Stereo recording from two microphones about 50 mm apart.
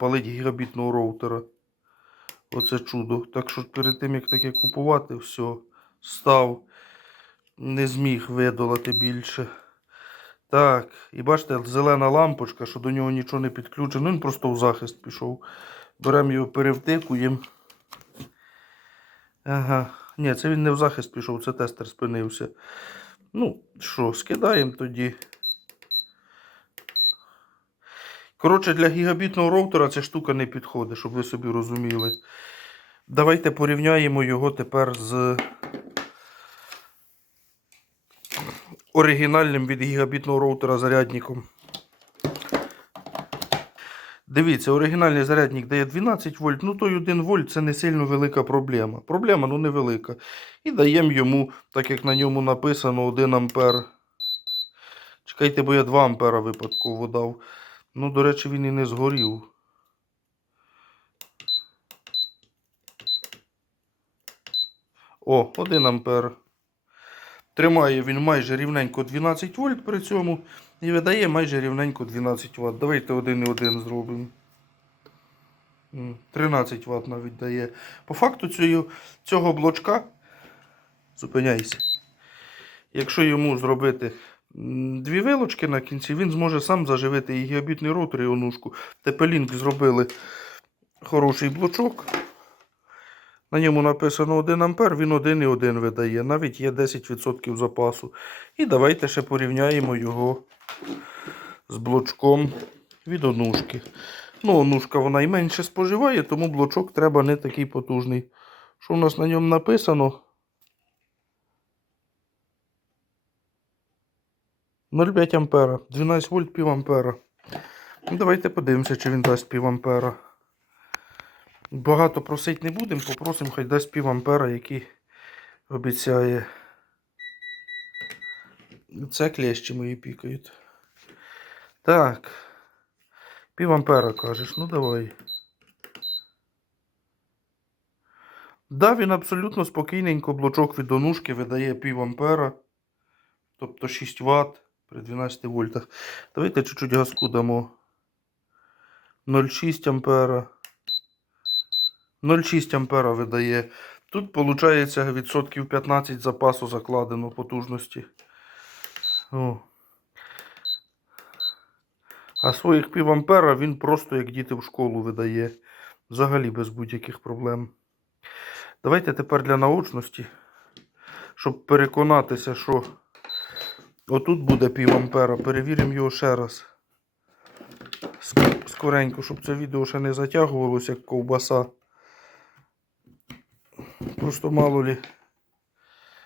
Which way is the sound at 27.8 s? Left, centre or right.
Centre.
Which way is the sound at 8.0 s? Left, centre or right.
Right.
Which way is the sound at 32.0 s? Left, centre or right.
Right.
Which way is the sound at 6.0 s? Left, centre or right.
Right.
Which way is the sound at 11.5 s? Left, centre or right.
Right.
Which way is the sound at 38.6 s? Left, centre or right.
Centre.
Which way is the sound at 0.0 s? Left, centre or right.
Centre.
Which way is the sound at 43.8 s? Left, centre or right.
Centre.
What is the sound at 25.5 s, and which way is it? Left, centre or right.
Cash register, right.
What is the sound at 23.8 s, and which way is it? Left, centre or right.
Speech, right.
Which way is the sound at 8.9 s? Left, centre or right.
Right.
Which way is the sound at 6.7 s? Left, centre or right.
Right.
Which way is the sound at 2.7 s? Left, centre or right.
Centre.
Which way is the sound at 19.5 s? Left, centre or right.
Right.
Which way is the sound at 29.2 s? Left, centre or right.
Centre.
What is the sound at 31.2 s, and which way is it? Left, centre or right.
Speech, right.